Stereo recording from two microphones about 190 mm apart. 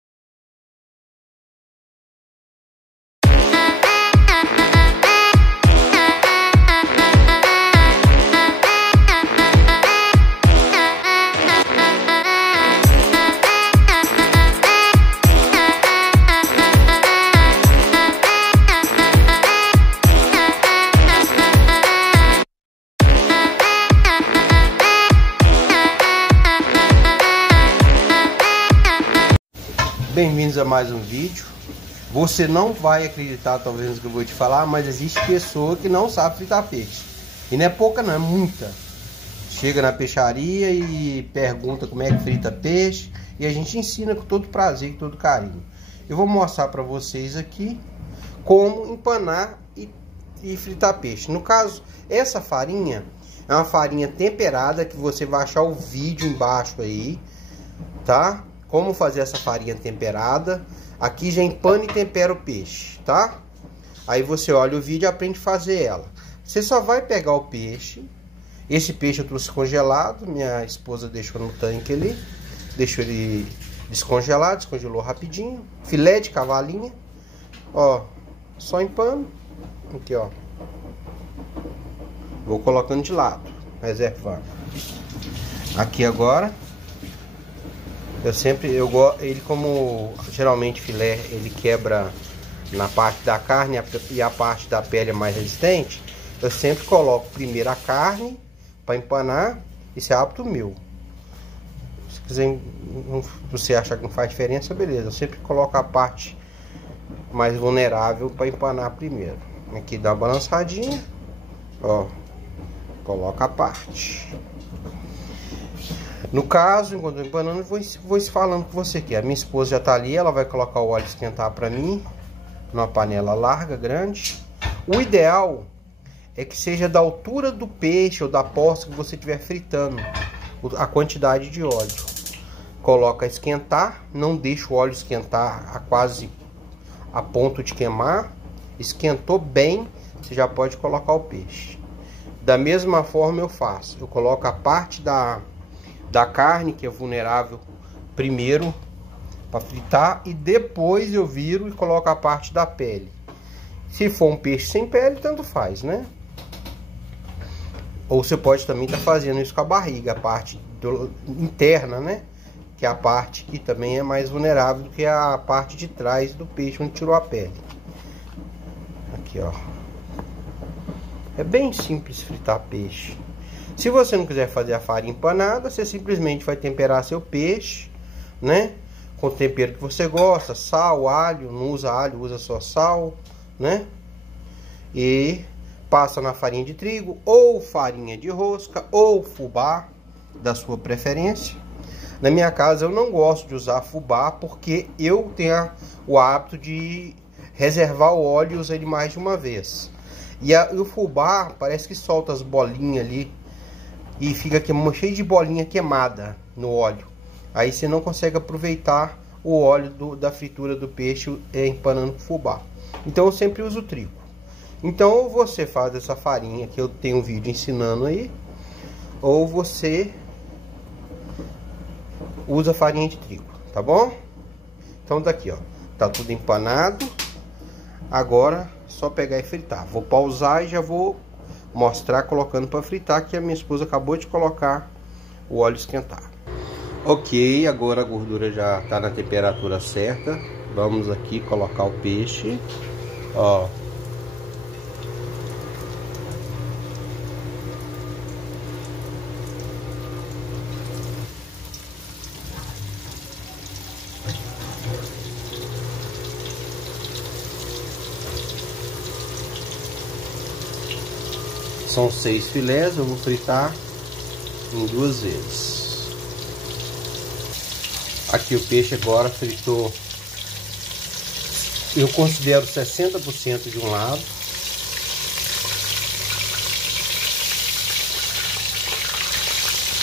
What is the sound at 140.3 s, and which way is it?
Speech, 15° right (ahead or behind).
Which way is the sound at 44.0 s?
20° right (ahead or behind).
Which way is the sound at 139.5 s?
15° right (ahead or behind).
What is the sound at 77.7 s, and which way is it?
Speech, 20° right (ahead or behind).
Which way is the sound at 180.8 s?
10° right (ahead or behind).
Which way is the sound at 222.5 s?
10° right (ahead or behind).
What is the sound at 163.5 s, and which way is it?
Speech, 10° right (ahead or behind).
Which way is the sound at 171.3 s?
10° right (ahead or behind).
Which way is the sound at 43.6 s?
Centre (ahead or behind).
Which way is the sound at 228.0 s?
10° right (ahead or behind).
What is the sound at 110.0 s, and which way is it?
Speech, 10° right (ahead or behind).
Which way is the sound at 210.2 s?
10° right (ahead or behind).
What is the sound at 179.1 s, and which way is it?
Speech, 10° right (ahead or behind).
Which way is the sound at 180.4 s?
10° left (ahead or behind).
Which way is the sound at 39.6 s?
20° right (ahead or behind).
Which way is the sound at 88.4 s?
5° right (ahead or behind).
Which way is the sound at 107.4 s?
10° right (ahead or behind).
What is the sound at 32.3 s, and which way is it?
Speech, 20° right (ahead or behind).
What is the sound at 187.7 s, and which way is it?
Speech, 10° right (ahead or behind).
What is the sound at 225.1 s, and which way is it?
Speech, 10° right (ahead or behind).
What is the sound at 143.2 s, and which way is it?
Speech, 10° right (ahead or behind).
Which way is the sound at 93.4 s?
5° right (ahead or behind).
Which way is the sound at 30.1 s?
20° right (ahead or behind).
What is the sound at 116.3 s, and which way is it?
Speech, 10° right (ahead or behind).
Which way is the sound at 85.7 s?
5° right (ahead or behind).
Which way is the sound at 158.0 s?
15° right (ahead or behind).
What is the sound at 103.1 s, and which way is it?
Speech, 5° right (ahead or behind).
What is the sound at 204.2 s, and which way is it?
Speech, 15° right (ahead or behind).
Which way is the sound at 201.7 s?
10° left (ahead or behind).